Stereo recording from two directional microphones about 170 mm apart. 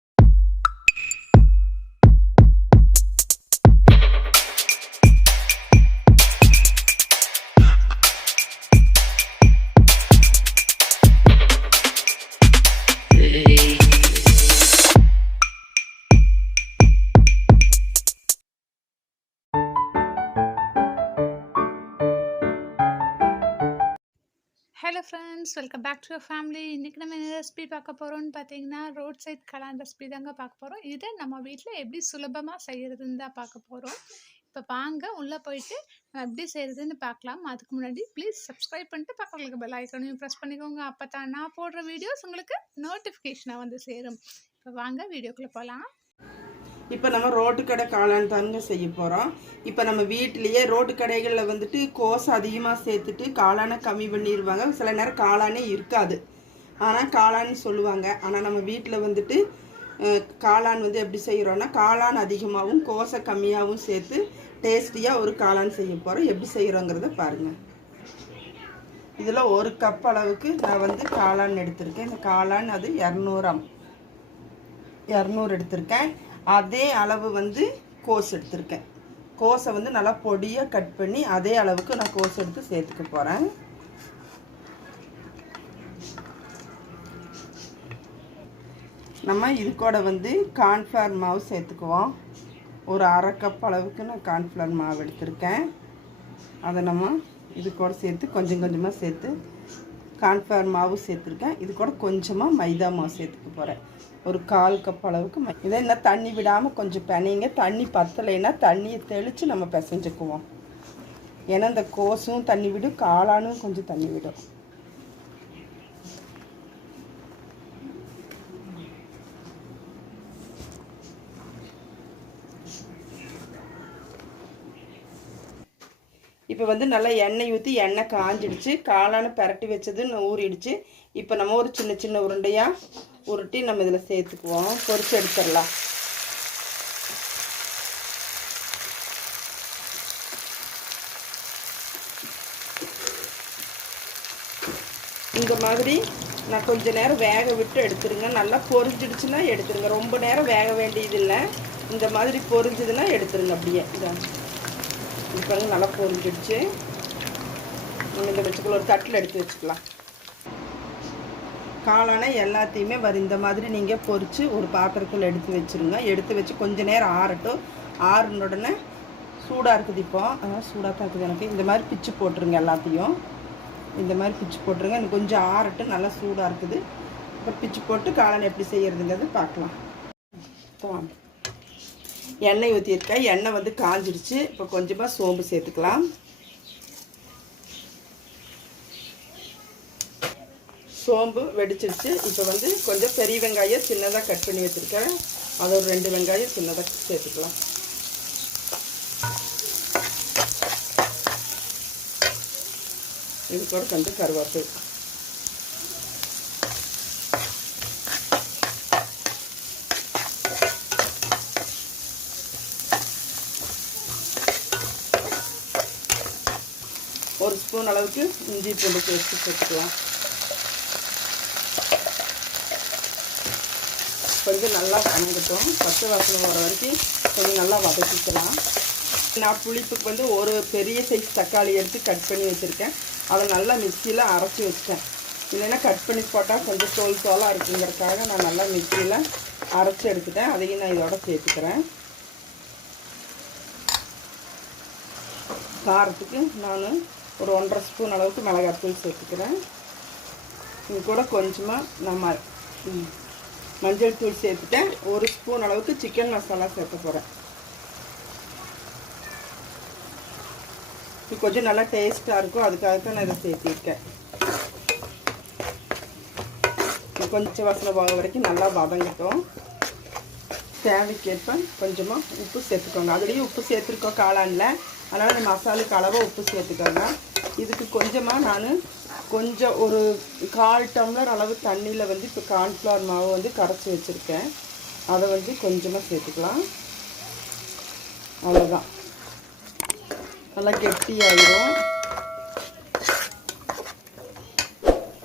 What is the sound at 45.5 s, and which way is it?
Speech, centre (ahead or behind).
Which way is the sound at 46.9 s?
50° left (ahead or behind).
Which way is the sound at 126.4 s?
50° left (ahead or behind).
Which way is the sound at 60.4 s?
45° left (ahead or behind).